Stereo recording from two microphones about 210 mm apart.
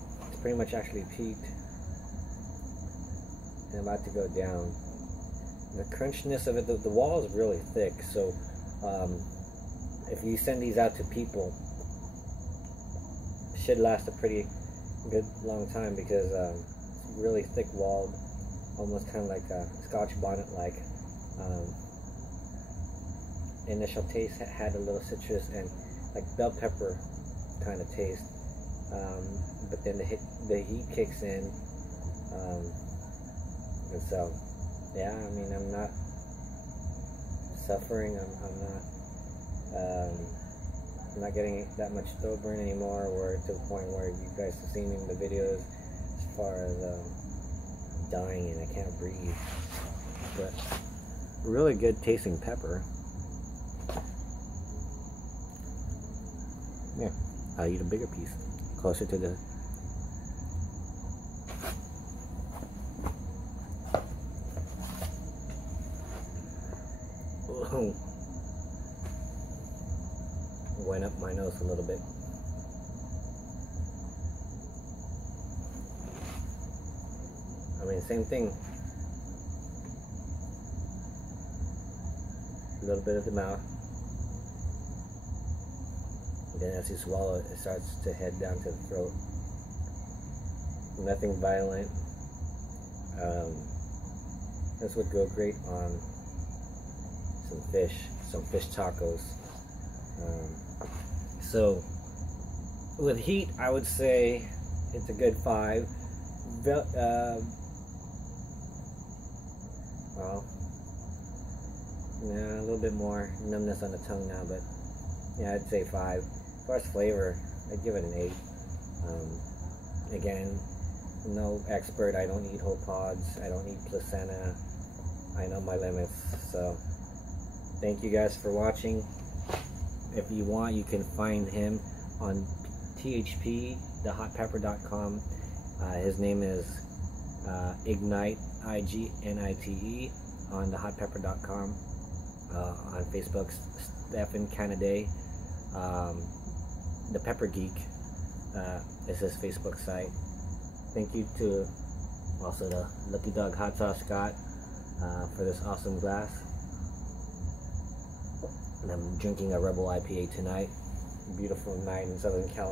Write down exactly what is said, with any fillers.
It's pretty much actually peaked and about to go down. The crunchiness of it, the, the wall is really thick, so um, if you send these out to people, it should last a pretty good long time because um, it's really thick walled, almost kind of like a Scotch bonnet like. Um, initial taste had a little citrus and like bell pepper kind of taste, um, but then the hit, the heat kicks in, um, and so yeah, I mean, I'm not suffering. I'm, I'm not. Um, I'm not getting that much throat burn anymore, or to the point where you guys have seen in the videos as far as um, dying and I can't breathe. But really good tasting pepper. Yeah, I'll eat a bigger piece, closer to the. Oh. Went up my nose a little bit. I mean, same thing. A little bit of the mouth. And then as you swallow it, it starts to head down to the throat. Nothing violent. Um, this would go great on some fish, some fish tacos. Um, so with heat, I would say it's a good five. Uh, well, yeah, a little bit more numbness on the tongue now, but yeah, I'd say five. As far as flavor, I'd give it an eight. Um, again, no expert. I don't eat whole pods. I don't eat placenta. I know my limits. So thank you guys for watching. If you want, you can find him on T H P the hot pepper dot com. Uh, his name is uh, Ignite, I G N I T E, on the hot pepper dot com. Uh, on Facebook, Stephen Canaday. Um, the Pepper Geek uh, is his Facebook site. Thank you to also the Lucky Dog Hot Sauce Scott uh, for this awesome glass. And I'm drinking a Rebel I P A tonight. Beautiful night in Southern California.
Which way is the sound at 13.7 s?
5° left (ahead or behind).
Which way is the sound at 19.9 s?
5° left (ahead or behind).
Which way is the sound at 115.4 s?
5° left (ahead or behind).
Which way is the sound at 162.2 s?
5° left (ahead or behind).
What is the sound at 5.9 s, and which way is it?
Speech, centre (ahead or behind).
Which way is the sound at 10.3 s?
5° left (ahead or behind).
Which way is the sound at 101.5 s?
Centre (ahead or behind).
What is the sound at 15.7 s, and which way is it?
Speech, 5° left (ahead or behind).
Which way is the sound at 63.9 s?
20° left (ahead or behind).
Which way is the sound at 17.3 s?
5° left (ahead or behind).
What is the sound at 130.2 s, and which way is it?
Speech, centre (ahead or behind).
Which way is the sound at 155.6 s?
5° left (ahead or behind).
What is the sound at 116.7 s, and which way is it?
Speech, 5° left (ahead or behind).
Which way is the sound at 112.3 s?
5° left (ahead or behind).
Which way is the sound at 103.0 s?
Centre (ahead or behind).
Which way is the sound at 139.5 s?
Centre (ahead or behind).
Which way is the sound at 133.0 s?
Centre (ahead or behind).